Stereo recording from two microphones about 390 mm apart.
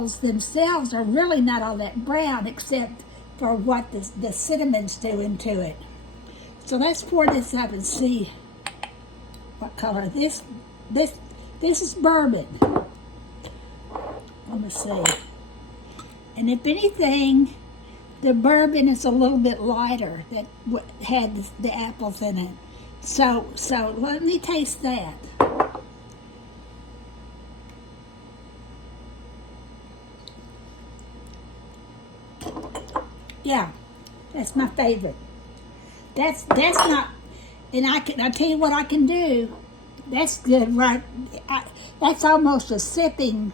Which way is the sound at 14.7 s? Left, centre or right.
Centre.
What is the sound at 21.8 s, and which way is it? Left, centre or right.
A woman's voice, centre.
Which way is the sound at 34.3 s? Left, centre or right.
Centre.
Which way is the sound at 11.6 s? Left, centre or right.
Centre.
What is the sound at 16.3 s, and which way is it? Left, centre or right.
A woman's voice, centre.